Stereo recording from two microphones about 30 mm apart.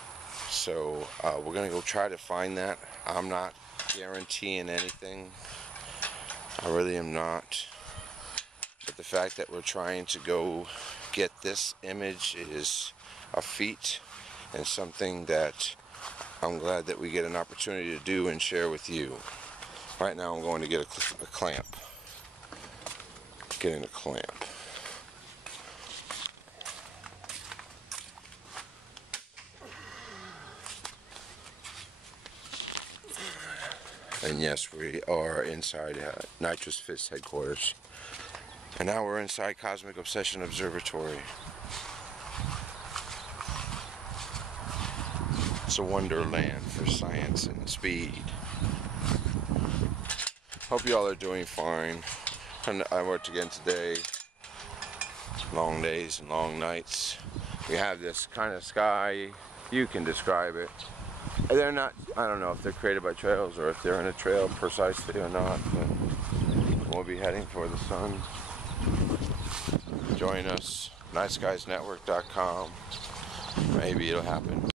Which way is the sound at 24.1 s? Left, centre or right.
Centre.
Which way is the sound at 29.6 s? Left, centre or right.
Centre.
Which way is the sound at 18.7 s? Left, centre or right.
Centre.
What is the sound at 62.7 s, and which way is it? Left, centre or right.
Speech, right.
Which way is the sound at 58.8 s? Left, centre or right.
Centre.